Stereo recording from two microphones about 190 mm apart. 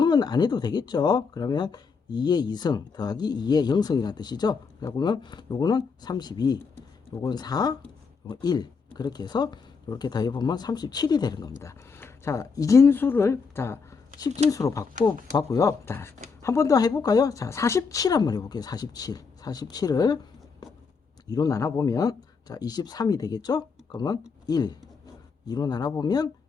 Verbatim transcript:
승은 안 해도 되겠죠. 그러면 이의 이승 더하기 이의 영승이라는 뜻이죠. 그러면 요거는 삼십이, 요건 사, 요건 일, 그렇게 해서 이렇게 더해보면 삼십칠이 되는 겁니다. 자, 이진수를 자 십진수로 바꾸, 바꾸고요. 자, 한 번 더 해볼까요? 자, 사십칠 한번 해볼게요. 사십칠. 사십칠을 이로 나눠보면 자, 이십삼이 되겠죠? 그러면 일. 이로 나눠보면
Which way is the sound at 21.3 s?
20° left (ahead or behind).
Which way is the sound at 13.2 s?
15° left (ahead or behind).